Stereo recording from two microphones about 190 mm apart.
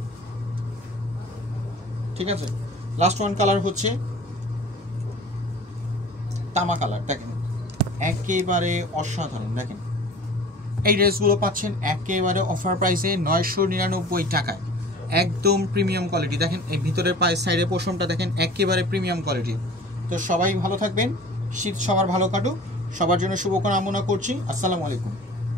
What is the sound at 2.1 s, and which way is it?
Speech, 35° right (ahead or behind).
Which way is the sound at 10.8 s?
50° right (ahead or behind).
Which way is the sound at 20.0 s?
45° right (ahead or behind).